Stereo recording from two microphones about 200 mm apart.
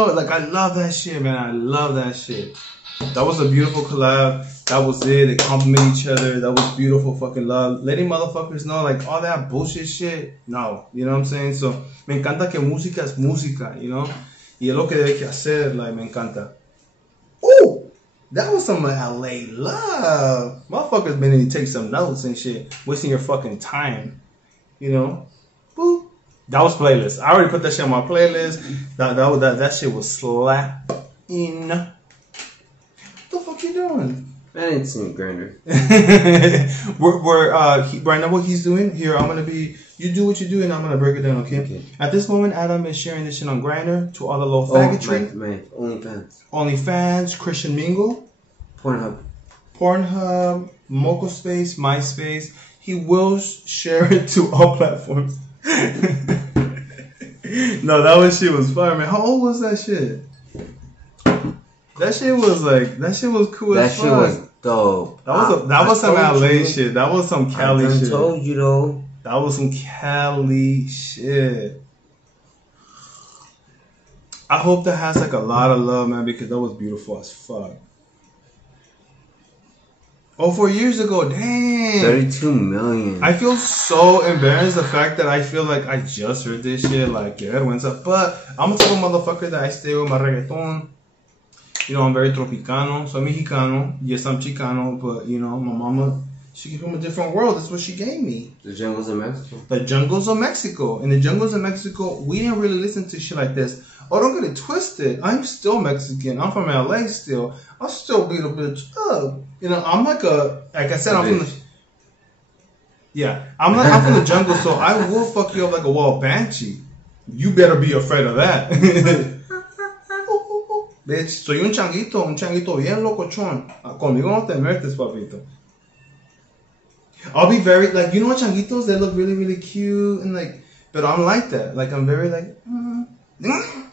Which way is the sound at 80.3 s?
5° right (ahead or behind).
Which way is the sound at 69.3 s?
10° right (ahead or behind).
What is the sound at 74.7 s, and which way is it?
Speech, 10° right (ahead or behind).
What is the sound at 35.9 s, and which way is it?
Speech, 10° right (ahead or behind).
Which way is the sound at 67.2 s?
10° right (ahead or behind).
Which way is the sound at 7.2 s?
10° right (ahead or behind).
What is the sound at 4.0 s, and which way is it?
Speech, 10° right (ahead or behind).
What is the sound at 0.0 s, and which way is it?
Speech, 10° right (ahead or behind).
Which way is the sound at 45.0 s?
15° left (ahead or behind).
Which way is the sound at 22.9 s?
10° right (ahead or behind).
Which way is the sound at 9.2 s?
10° right (ahead or behind).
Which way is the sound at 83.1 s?
10° right (ahead or behind).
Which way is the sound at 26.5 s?
10° right (ahead or behind).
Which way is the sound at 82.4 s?
15° left (ahead or behind).